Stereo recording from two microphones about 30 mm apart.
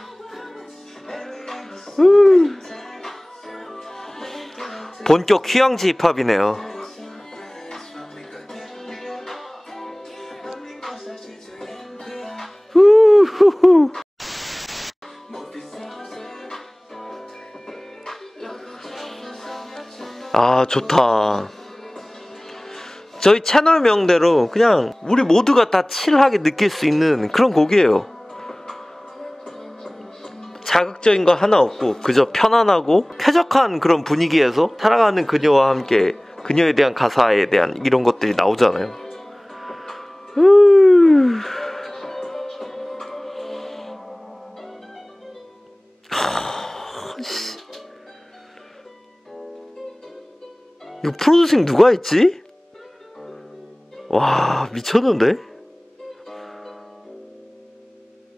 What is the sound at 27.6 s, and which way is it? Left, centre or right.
Speech, centre.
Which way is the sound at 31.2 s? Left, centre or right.
Centre.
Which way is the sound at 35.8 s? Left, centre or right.
Centre.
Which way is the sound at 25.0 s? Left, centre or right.
Centre.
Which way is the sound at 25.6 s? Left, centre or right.
Centre.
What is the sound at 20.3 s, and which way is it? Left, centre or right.
Speech, centre.